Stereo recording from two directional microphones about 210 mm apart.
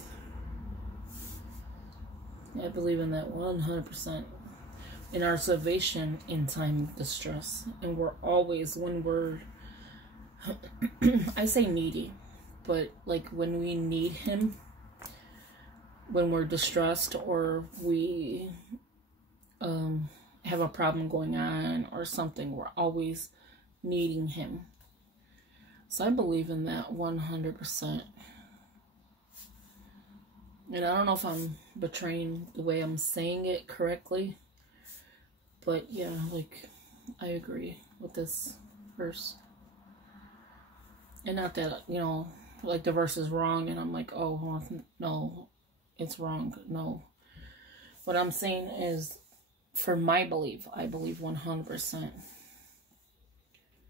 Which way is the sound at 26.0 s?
55° right (ahead or behind).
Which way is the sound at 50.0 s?
50° right (ahead or behind).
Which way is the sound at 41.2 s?
55° right (ahead or behind).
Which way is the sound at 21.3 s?
55° right (ahead or behind).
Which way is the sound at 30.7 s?
55° right (ahead or behind).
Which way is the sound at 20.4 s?
55° right (ahead or behind).